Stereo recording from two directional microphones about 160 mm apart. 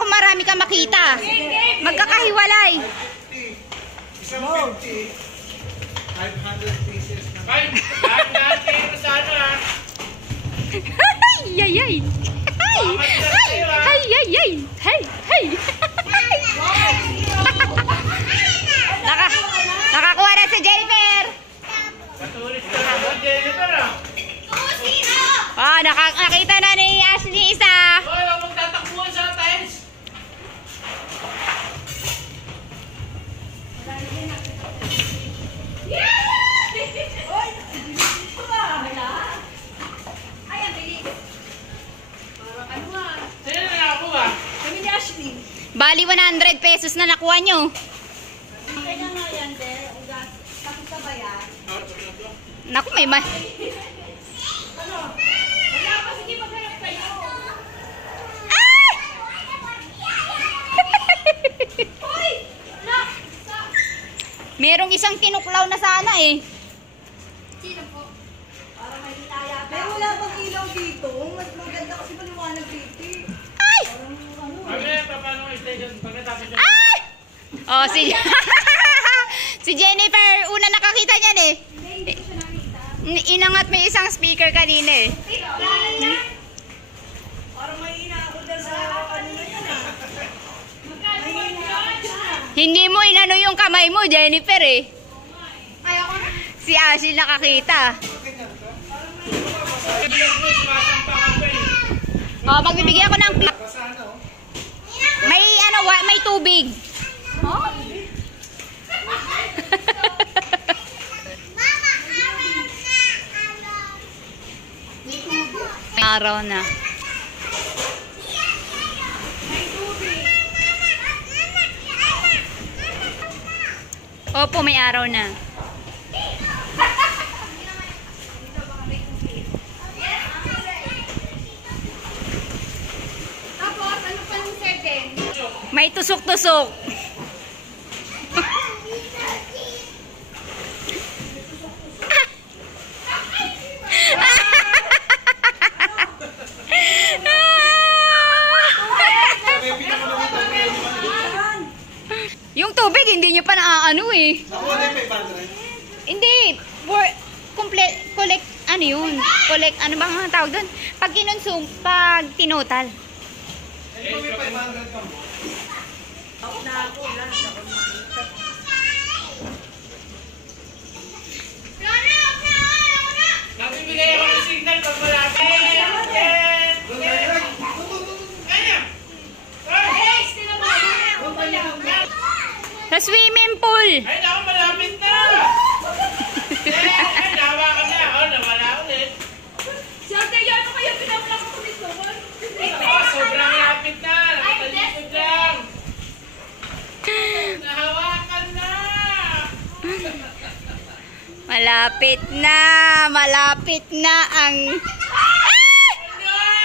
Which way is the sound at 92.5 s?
5° right (ahead or behind).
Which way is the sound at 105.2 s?
15° right (ahead or behind).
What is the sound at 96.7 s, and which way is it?
A woman's voice, 15° right (ahead or behind).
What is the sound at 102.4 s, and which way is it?
Speech, 30° right (ahead or behind).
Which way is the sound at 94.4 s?
Centre (ahead or behind).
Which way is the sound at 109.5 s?
25° right (ahead or behind).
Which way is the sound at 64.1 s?
20° right (ahead or behind).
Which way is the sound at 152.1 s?
10° right (ahead or behind).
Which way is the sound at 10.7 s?
15° right (ahead or behind).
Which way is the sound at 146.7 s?
Centre (ahead or behind).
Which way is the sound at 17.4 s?
15° right (ahead or behind).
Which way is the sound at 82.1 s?
15° right (ahead or behind).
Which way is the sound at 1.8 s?
10° right (ahead or behind).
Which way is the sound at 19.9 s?
15° right (ahead or behind).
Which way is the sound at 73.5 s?
25° right (ahead or behind).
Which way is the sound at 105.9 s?
30° right (ahead or behind).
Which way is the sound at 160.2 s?
10° right (ahead or behind).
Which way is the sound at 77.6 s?
5° right (ahead or behind).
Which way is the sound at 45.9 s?
25° right (ahead or behind).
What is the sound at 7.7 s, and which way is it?
Speech, 25° right (ahead or behind).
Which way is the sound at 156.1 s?
30° right (ahead or behind).